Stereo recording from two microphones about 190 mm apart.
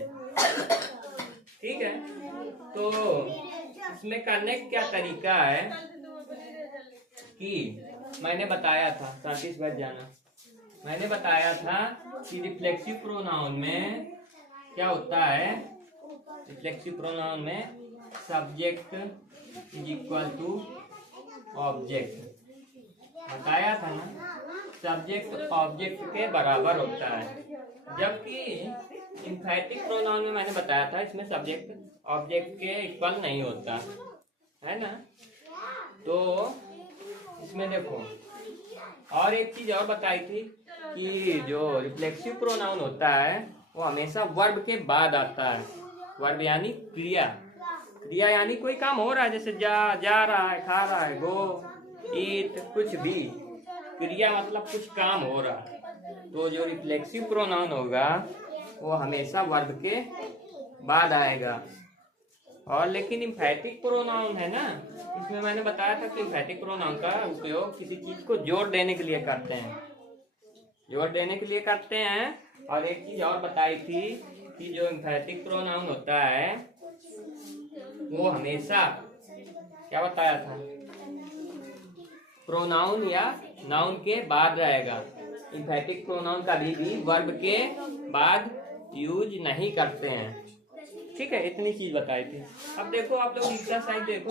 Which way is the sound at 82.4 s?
20° left (ahead or behind).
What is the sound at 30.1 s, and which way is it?
A man's voice, 30° right (ahead or behind).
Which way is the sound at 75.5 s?
40° right (ahead or behind).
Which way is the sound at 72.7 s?
15° right (ahead or behind).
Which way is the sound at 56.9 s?
15° right (ahead or behind).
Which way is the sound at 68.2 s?
10° right (ahead or behind).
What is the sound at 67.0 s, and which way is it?
Speech, 30° right (ahead or behind).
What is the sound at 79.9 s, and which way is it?
Speech, 35° right (ahead or behind).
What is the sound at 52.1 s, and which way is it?
Speech, centre (ahead or behind).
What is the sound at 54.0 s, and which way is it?
Speech, 30° right (ahead or behind).